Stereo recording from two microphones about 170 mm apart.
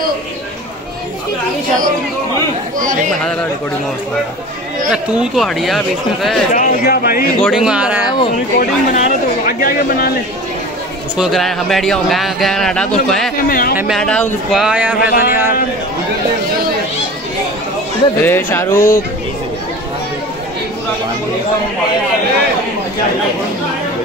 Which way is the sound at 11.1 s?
Centre (ahead or behind).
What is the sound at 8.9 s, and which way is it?
Speech, 55° left (ahead or behind).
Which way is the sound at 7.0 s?
60° left (ahead or behind).